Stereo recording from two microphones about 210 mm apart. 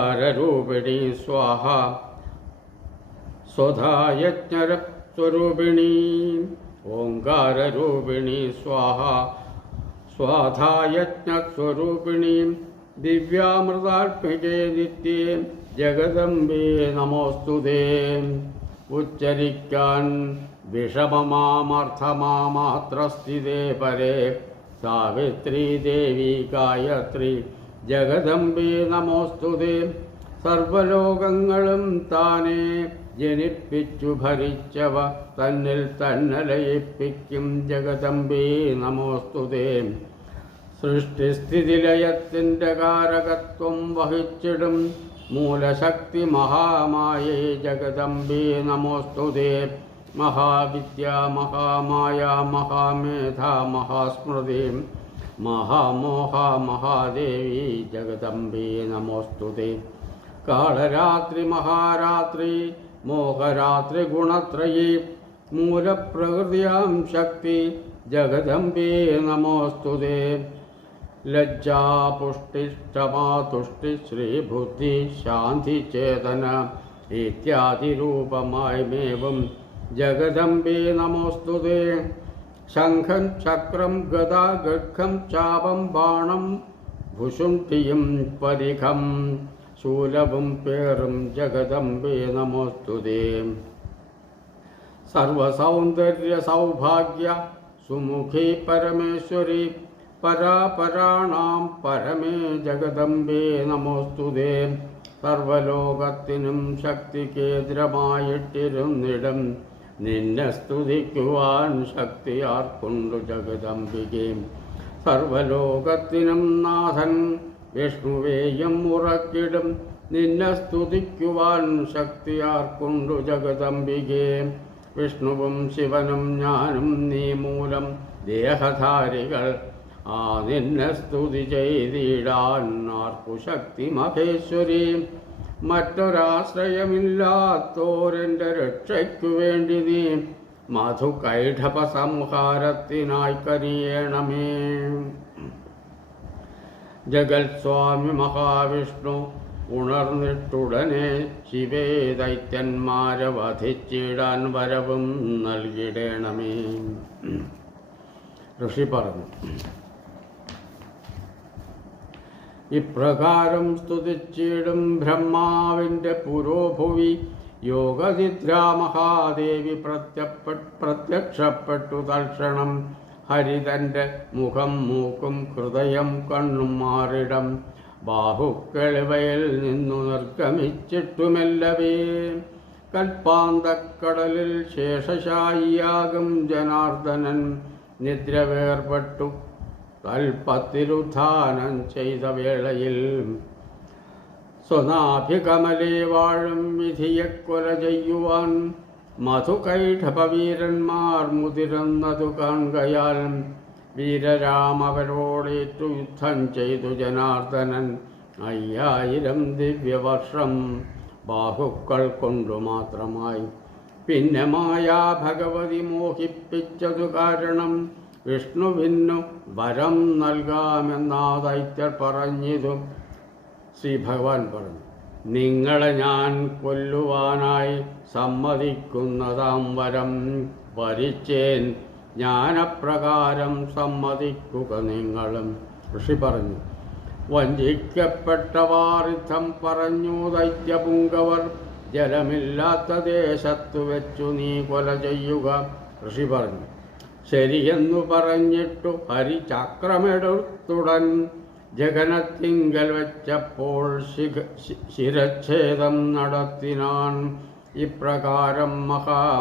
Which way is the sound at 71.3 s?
5° left (ahead or behind).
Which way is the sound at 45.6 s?
5° left (ahead or behind).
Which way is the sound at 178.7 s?
5° left (ahead or behind).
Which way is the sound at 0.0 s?
5° left (ahead or behind).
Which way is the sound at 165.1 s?
5° left (ahead or behind).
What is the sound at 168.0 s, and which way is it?
Mantra, 5° left (ahead or behind).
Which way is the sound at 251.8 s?
5° left (ahead or behind).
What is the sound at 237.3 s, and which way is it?
Speech, 5° left (ahead or behind).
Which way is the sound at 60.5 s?
5° left (ahead or behind).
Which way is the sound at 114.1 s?
5° left (ahead or behind).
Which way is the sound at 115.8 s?
5° left (ahead or behind).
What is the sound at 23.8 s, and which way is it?
A man's voice, centre (ahead or behind).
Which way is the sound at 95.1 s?
Centre (ahead or behind).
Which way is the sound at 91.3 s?
5° left (ahead or behind).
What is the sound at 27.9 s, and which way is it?
A man's voice, 5° left (ahead or behind).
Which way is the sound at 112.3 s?
Centre (ahead or behind).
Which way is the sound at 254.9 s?
5° left (ahead or behind).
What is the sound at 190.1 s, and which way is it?
A man's voice, centre (ahead or behind).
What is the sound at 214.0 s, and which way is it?
Mantra, 5° left (ahead or behind).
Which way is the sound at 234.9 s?
5° left (ahead or behind).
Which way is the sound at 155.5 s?
5° left (ahead or behind).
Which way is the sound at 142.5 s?
5° left (ahead or behind).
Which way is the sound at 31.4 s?
5° left (ahead or behind).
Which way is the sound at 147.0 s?
5° left (ahead or behind).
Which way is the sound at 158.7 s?
Centre (ahead or behind).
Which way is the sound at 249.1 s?
5° left (ahead or behind).